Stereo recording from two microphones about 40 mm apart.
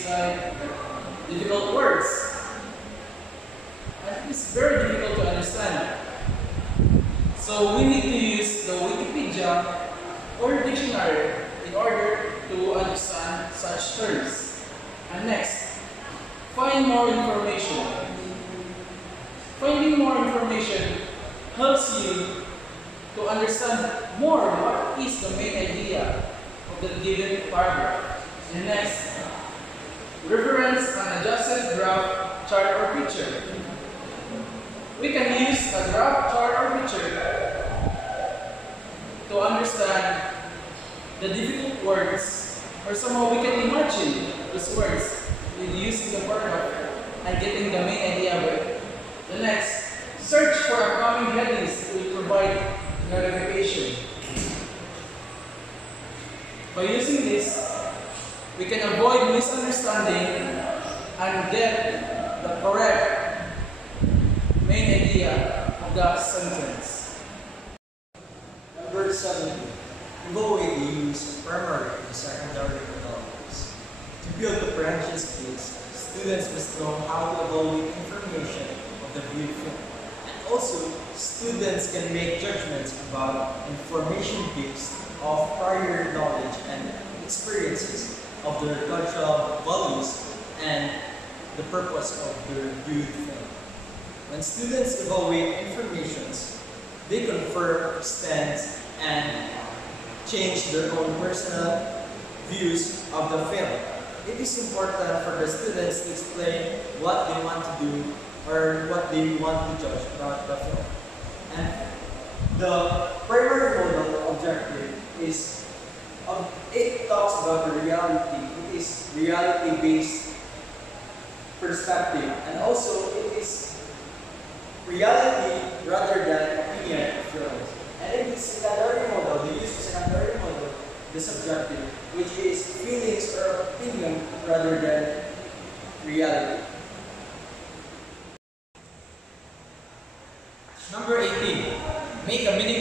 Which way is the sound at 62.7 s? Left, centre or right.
Left.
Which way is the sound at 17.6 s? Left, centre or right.
Left.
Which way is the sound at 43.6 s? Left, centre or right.
Centre.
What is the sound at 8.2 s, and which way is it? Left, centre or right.
Music, left.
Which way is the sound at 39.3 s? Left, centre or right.
Centre.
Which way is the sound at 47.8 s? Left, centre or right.
Centre.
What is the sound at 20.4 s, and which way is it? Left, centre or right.
A man's voice, centre.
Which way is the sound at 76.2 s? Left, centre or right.
Centre.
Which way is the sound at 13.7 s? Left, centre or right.
Left.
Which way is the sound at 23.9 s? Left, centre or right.
Centre.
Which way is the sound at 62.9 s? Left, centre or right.
Centre.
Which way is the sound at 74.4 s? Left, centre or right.
Centre.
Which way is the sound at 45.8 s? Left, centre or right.
Left.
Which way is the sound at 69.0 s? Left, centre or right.
Centre.